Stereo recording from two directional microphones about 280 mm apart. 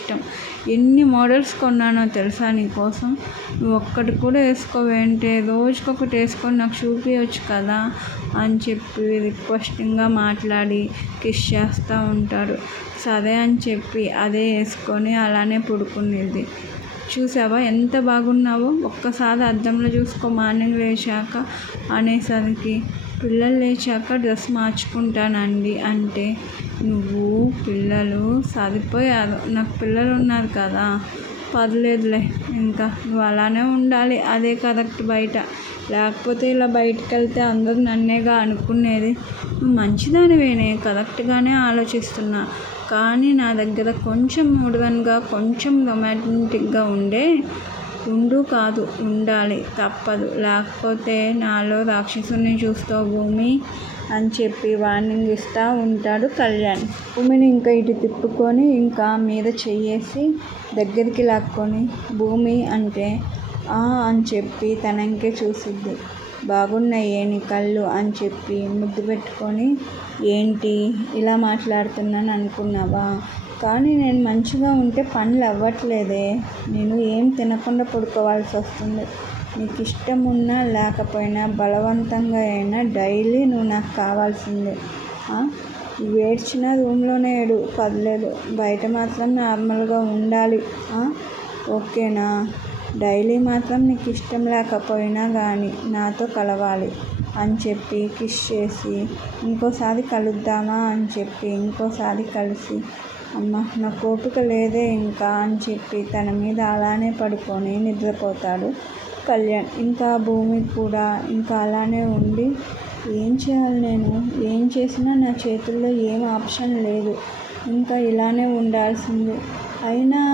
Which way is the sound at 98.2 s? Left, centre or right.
Centre.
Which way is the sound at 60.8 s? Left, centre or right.
Centre.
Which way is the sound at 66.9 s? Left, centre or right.
Centre.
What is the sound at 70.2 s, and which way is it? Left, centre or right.
Speech, centre.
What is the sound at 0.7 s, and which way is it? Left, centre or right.
A woman's voice, left.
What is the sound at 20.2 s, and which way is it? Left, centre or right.
Speech, left.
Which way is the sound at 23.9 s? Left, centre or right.
Left.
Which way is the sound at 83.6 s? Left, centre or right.
Left.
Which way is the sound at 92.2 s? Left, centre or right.
Left.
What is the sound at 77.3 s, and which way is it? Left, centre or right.
Speech, centre.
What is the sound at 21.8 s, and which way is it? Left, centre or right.
Speech, left.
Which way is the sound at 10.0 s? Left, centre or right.
Left.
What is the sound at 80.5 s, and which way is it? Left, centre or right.
A woman's voice, centre.